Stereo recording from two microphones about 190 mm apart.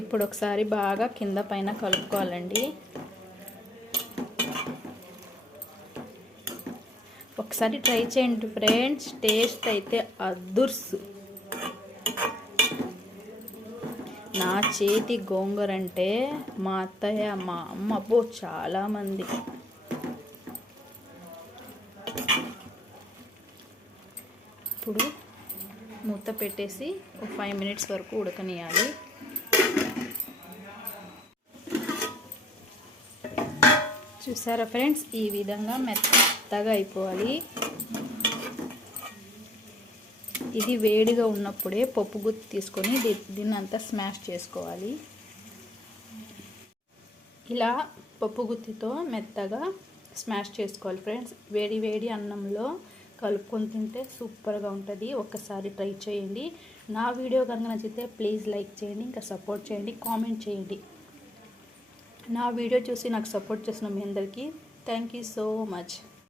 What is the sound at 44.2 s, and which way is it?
Speech, 10° left (ahead or behind).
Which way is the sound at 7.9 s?
Centre (ahead or behind).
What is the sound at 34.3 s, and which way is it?
Speech, 10° left (ahead or behind).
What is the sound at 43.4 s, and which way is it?
Speech, 20° left (ahead or behind).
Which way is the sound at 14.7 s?
Centre (ahead or behind).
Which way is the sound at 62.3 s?
Centre (ahead or behind).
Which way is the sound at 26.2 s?
Centre (ahead or behind).